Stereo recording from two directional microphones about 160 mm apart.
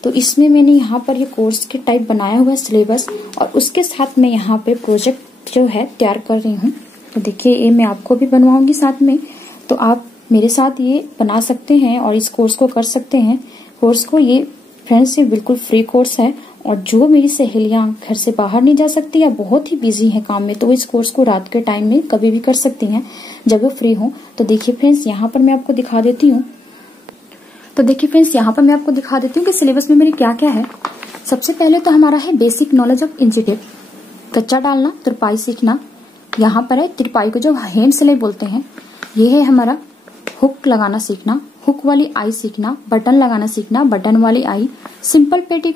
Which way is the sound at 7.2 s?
15° left (ahead or behind).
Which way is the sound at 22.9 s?
25° left (ahead or behind).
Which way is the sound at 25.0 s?
35° left (ahead or behind).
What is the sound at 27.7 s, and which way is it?
A woman's voice, 5° left (ahead or behind).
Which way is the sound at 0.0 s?
25° left (ahead or behind).